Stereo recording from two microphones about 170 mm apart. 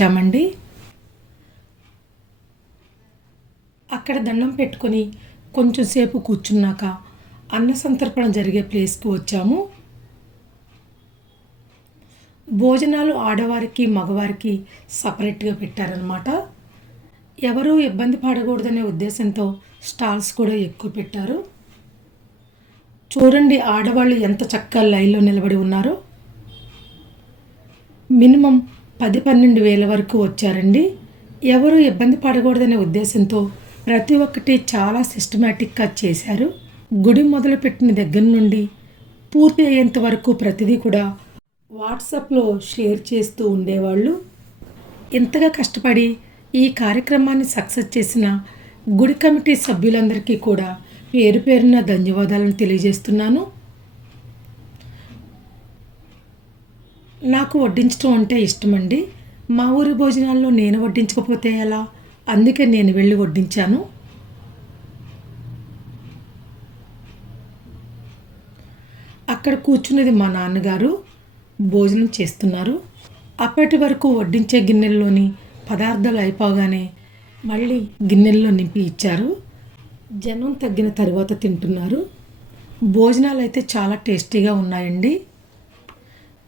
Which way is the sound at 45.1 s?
45° right (ahead or behind).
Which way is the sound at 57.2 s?
45° right (ahead or behind).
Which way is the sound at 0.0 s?
45° right (ahead or behind).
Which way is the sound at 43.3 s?
45° right (ahead or behind).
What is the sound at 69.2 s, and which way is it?
Speech, 45° right (ahead or behind).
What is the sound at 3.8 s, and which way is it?
Speech, 45° right (ahead or behind).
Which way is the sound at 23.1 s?
45° right (ahead or behind).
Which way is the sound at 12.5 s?
45° right (ahead or behind).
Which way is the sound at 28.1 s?
45° right (ahead or behind).